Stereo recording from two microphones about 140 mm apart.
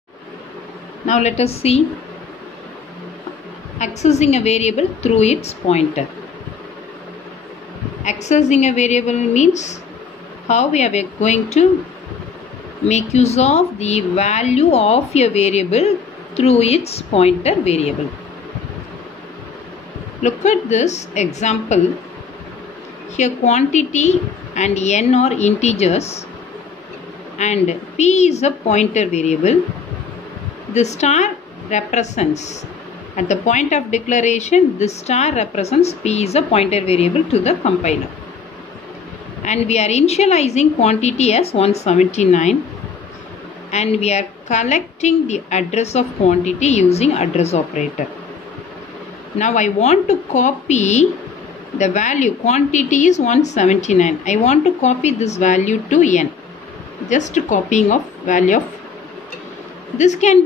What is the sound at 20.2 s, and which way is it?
Speech, 55° left (ahead or behind).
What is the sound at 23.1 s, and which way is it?
A woman's voice, 55° left (ahead or behind).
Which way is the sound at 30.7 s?
55° left (ahead or behind).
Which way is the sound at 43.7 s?
50° left (ahead or behind).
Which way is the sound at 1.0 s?
55° left (ahead or behind).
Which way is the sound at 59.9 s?
55° left (ahead or behind).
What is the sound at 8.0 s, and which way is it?
A woman's voice, 55° left (ahead or behind).